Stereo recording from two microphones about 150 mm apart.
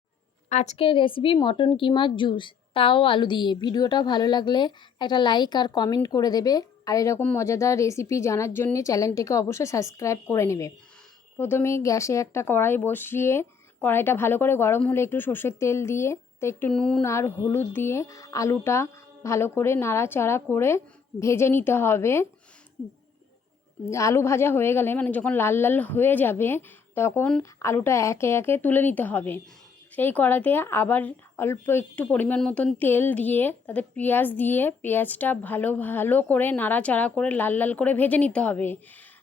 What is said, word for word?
আজকের recipe mutton কিমার juice, তাও আলু দিয়ে। ভিডিওটা ভালো লাগলে একটা লাইক আর কমেন্ট করে দেবে, আর এরকম মজাদার রেসিপি জানার জন্য চ্যানেলটিকে অবশ্যই সাবস্ক্রাইব করে নেবে। প্রথমে গ্যাসে একটা কড়াই বসিয়ে কড়াইটা ভালো করে গরম হলে একটু সর্ষের তেল দিয়ে তো একটু নুন আর হলুদ দিয়ে আলুটা ভালো করে নাড়াচাড়া করে ভেজে নিতে হবে। আলু ভাজা হয়ে গেলে মানে যখন লাল লাল হয়ে যাবে তখন আলুটা একে একে তুলে নিতে হবে। সেই কড়াইতে আবার অল্প একটু পরিমাণ মতন তেল দিয়ে তাতে পেঁয়াজ দিয়ে পেঁয়াজটা ভালো ভালো করে নাড়াচাড়া করে লাল লাল করে ভেজে নিতে হবে।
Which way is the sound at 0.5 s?
50° left (ahead or behind).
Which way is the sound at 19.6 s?
15° left (ahead or behind).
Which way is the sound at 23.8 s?
20° left (ahead or behind).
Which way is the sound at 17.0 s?
20° left (ahead or behind).